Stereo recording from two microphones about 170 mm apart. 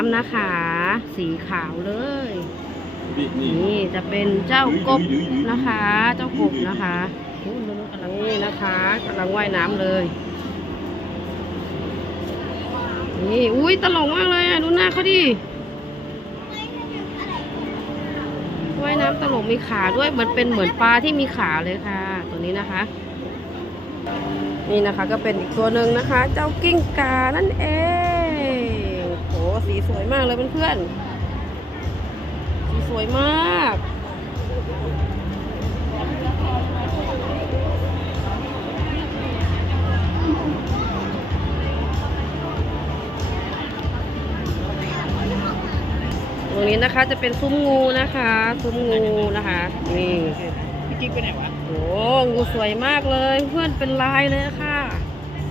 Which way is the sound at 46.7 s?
Centre (ahead or behind).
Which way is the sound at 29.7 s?
20° right (ahead or behind).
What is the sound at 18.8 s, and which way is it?
A woman's voice, centre (ahead or behind).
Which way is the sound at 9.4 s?
Centre (ahead or behind).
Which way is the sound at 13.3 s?
Centre (ahead or behind).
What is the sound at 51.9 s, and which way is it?
Speech, 5° right (ahead or behind).